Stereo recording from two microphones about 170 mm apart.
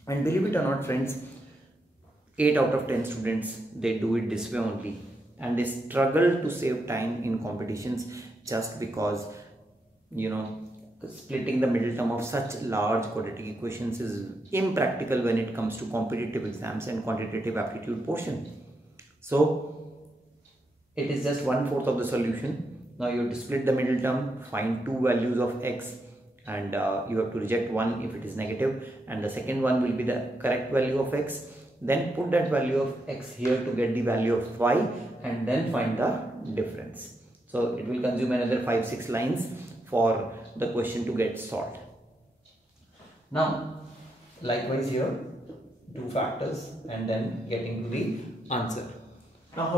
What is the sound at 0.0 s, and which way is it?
Speech, 15° left (ahead or behind).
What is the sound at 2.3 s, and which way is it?
Speech, 10° right (ahead or behind).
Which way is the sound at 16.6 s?
15° right (ahead or behind).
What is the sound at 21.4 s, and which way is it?
Speech, 10° right (ahead or behind).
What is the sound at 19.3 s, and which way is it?
Speech, 15° right (ahead or behind).